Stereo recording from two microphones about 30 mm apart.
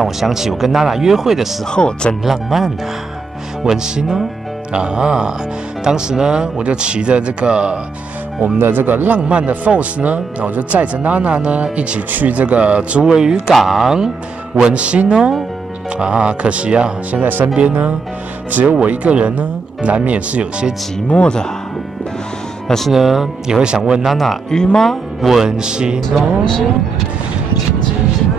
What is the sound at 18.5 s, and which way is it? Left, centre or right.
Speech, right.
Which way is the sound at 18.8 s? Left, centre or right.
Right.